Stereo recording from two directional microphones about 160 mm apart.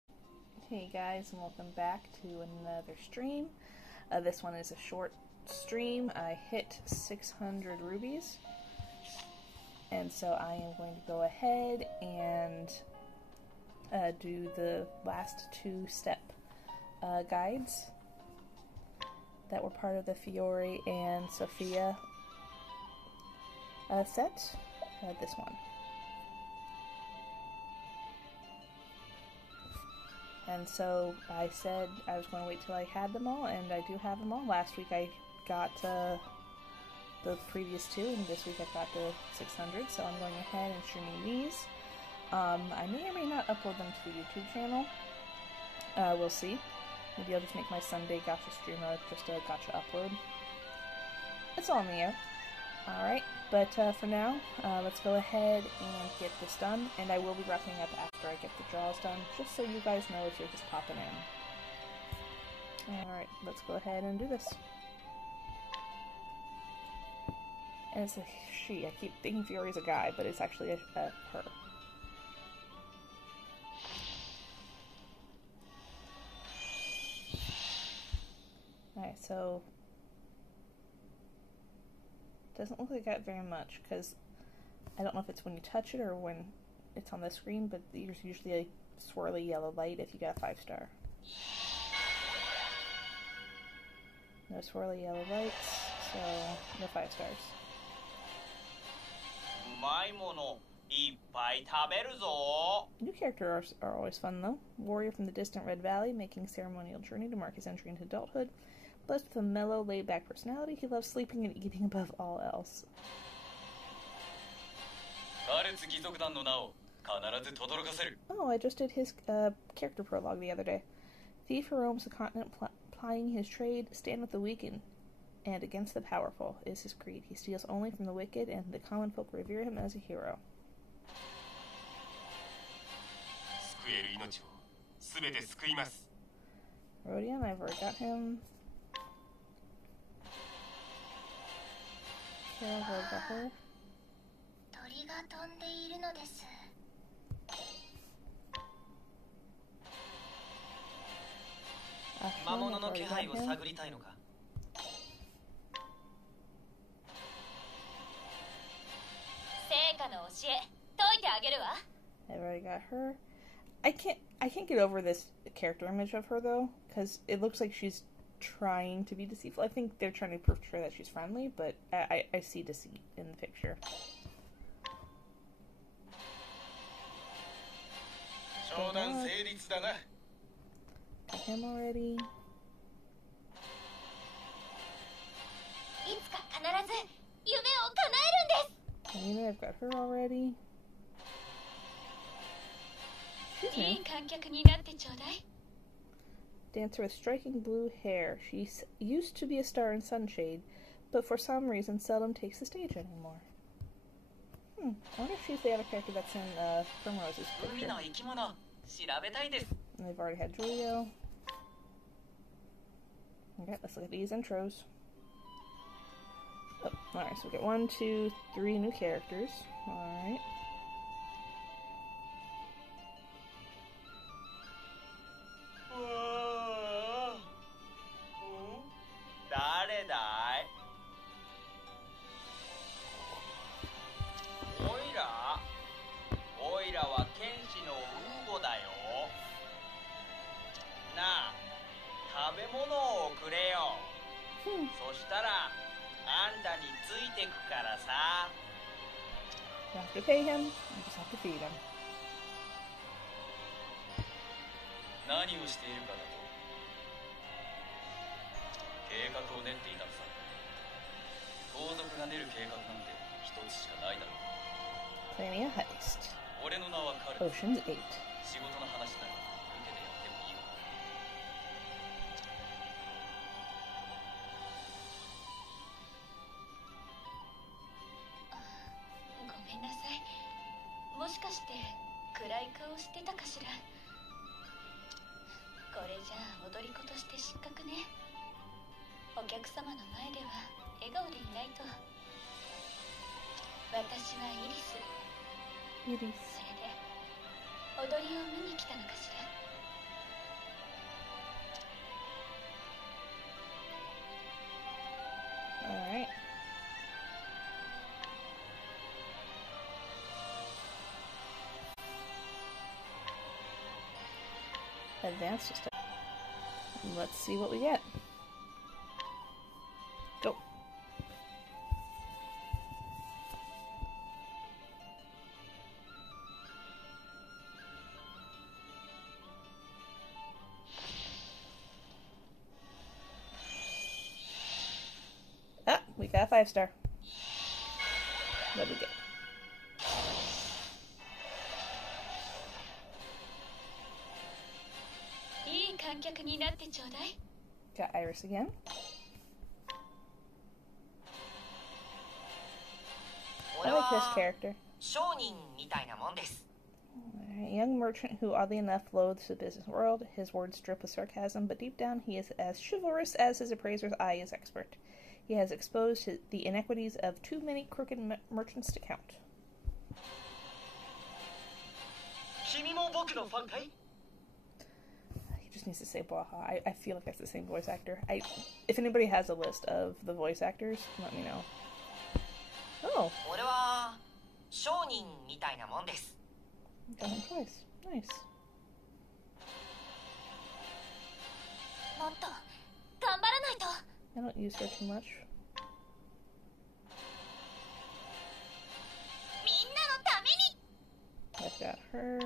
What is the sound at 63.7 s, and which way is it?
Speech, 15° left (ahead or behind).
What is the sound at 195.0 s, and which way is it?
Speech, centre (ahead or behind).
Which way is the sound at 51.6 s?
5° left (ahead or behind).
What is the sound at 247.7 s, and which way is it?
Music, 5° left (ahead or behind).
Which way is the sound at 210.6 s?
Centre (ahead or behind).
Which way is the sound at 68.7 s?
5° left (ahead or behind).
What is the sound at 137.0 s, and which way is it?
Speech, 20° left (ahead or behind).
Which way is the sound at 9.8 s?
5° left (ahead or behind).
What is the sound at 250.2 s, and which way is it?
Music, 5° left (ahead or behind).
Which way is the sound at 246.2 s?
Centre (ahead or behind).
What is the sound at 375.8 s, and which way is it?
A woman's voice, 10° left (ahead or behind).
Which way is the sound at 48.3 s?
10° left (ahead or behind).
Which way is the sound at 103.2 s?
20° left (ahead or behind).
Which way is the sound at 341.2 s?
Centre (ahead or behind).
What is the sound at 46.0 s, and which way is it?
Speech, 10° left (ahead or behind).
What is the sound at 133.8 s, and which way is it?
Speech, 5° left (ahead or behind).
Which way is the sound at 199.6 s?
20° left (ahead or behind).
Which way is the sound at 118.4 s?
20° left (ahead or behind).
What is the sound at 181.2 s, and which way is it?
Dishes, centre (ahead or behind).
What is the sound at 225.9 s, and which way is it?
Music, 5° left (ahead or behind).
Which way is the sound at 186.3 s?
Centre (ahead or behind).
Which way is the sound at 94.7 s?
10° left (ahead or behind).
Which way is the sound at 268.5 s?
40° right (ahead or behind).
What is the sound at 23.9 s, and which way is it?
Speech, 25° left (ahead or behind).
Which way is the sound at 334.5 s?
Centre (ahead or behind).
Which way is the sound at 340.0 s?
40° right (ahead or behind).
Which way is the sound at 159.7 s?
Centre (ahead or behind).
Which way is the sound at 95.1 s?
Centre (ahead or behind).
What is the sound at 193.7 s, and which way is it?
A woman's voice, 45° right (ahead or behind).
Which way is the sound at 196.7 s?
20° left (ahead or behind).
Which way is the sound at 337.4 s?
Centre (ahead or behind).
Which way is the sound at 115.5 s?
Centre (ahead or behind).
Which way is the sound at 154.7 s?
Centre (ahead or behind).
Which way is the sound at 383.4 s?
Centre (ahead or behind).